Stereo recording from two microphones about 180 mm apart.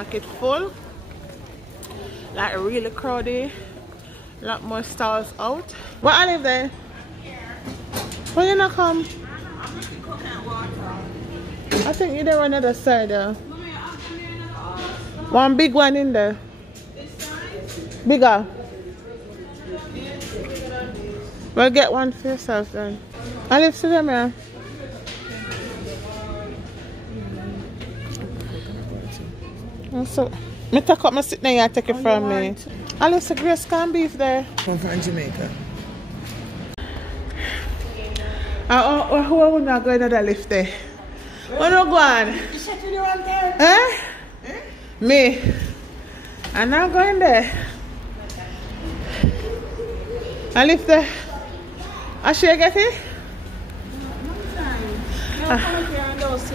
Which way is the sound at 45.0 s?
5° right (ahead or behind).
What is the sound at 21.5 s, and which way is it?
Speech, 5° right (ahead or behind).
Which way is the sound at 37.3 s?
5° left (ahead or behind).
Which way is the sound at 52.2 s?
5° right (ahead or behind).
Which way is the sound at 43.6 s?
15° left (ahead or behind).